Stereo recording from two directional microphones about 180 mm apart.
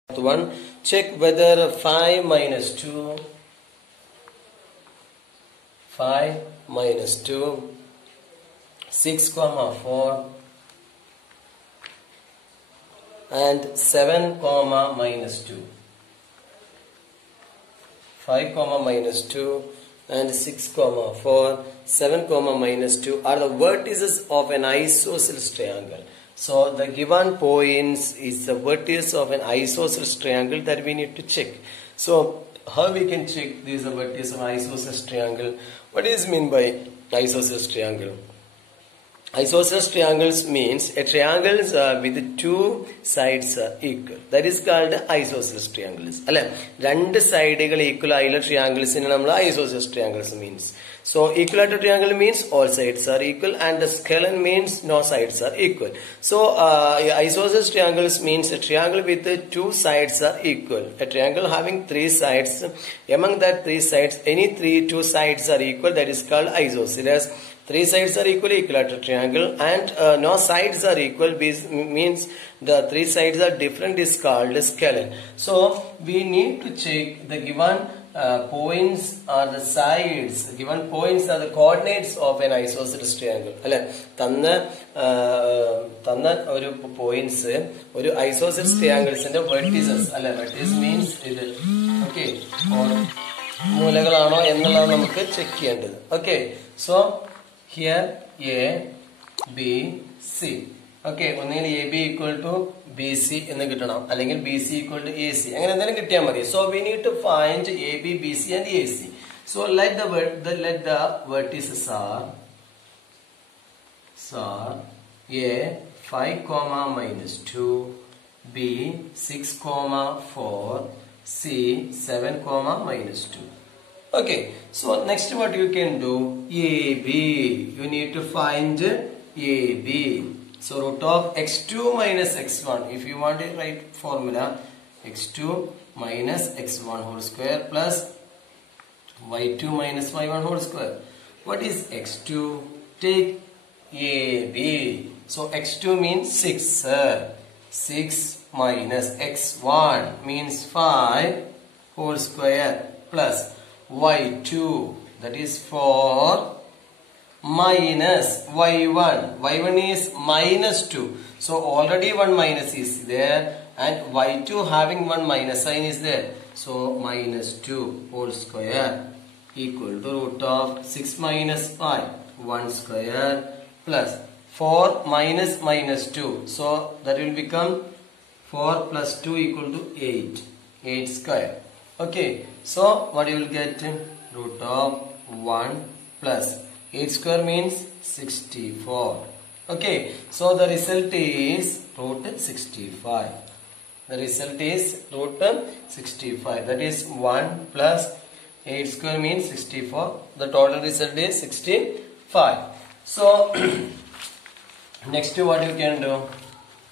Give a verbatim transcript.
one. Check whether five minus two, five minus two, six comma four, and seven comma minus two. five comma minus two and six comma four, seven comma minus two are the vertices of an isosceles triangle. So the given points is the vertex of an isosceles triangle that we need to check. So how we can check this is the vertex of an isosceles triangle? What is meant by isosceles triangle? Isosceles triangles means a triangles uh, with two sides uh, equal. That is called isosceles triangles. Two sides equal triangles in isosceles triangles means. So equilateral triangle means all sides are equal, and the scalene means no sides are equal. So uh, isosceles triangles means a triangle with the two sides are equal. A triangle having three sides. Among that three sides, any three two sides are equal. That is called isosceles. Three sides are equal, equilateral triangle, and uh, no sides are equal means the three sides are different is called scalene. So we need to check the given uh, points are the sides, given points are the coordinates of an isosceles triangle. Tanna tanna oru points oru isosceles triangles inde vertices. Vertices means idu. Okay. മൂലകളാണോ എന്നുള്ളത് നമുക്ക് check ചെയ്യേണ്ടത്. Okay. So here A, B, C. Okay, ഒന്നുകിൽ A B equal to B C എന്ന് കിട്ടണം, അല്ലെങ്കിൽ B C equal to A C. അങ്ങനെ എന്തെങ്കിലും കിട്ടിയാൽ മതി. So we need to find A B, B C and A C. So let the the let the vertices are are A five comma minus two, B six comma four, C seven comma minus two. Okay, so next what you can do, A B, you need to find A B. So root of x two minus x one, if you want to write formula, x two minus x one whole square plus y two minus y one whole square. What is x two? Take A B. So x two means six. six minus x one means five whole square plus y two, that is four, minus y one. y one is minus two. So already one minus is there, and y two having one minus sign is there. So minus two whole square equal to root of six minus five, one square plus four minus minus two. So that will become four plus two equal to eight. eight square. Okay, so what you will get? Root of one plus eight square means sixty-four. Okay, so the result is root sixty-five. The result is root sixty-five. That is one plus eight square means sixty-four. The total result is sixty-five. So next what you can do?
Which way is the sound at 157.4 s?
Centre (ahead or behind).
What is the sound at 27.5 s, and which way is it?
Speech, 15° right (ahead or behind).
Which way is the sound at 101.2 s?
5° right (ahead or behind).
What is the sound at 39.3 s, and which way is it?
Speech, 10° right (ahead or behind).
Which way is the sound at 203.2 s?
10° right (ahead or behind).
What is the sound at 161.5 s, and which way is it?
Speech, centre (ahead or behind).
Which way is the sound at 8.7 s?
5° right (ahead or behind).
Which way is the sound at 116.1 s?
5° left (ahead or behind).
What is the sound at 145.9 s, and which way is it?
Speech, 5° right (ahead or behind).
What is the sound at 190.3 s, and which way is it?
A man's voice, centre (ahead or behind).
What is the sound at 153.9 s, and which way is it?
Speech, centre (ahead or behind).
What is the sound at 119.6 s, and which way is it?
A man's voice, centre (ahead or behind).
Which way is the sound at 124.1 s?
5° right (ahead or behind).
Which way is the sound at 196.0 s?
5° right (ahead or behind).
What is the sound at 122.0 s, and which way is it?
A man's voice, centre (ahead or behind).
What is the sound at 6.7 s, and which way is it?
Speech, 5° right (ahead or behind).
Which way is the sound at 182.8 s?
5° left (ahead or behind).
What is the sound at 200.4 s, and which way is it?
A man's voice, 5° right (ahead or behind).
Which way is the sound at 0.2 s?
15° right (ahead or behind).